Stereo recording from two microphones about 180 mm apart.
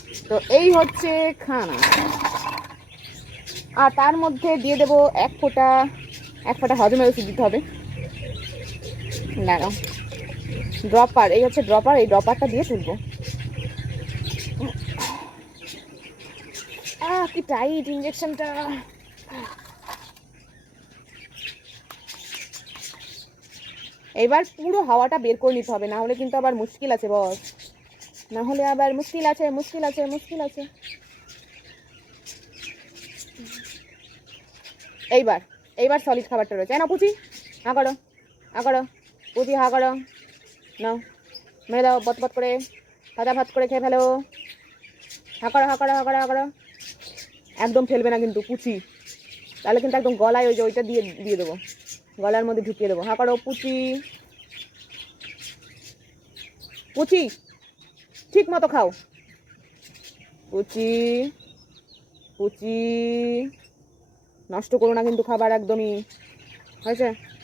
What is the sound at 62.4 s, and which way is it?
Speech, 10° left (ahead or behind).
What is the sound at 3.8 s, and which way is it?
Speech, 10° left (ahead or behind).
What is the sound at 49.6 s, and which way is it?
Speech, 10° left (ahead or behind).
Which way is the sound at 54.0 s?
55° left (ahead or behind).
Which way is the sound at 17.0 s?
10° left (ahead or behind).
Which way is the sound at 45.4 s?
10° left (ahead or behind).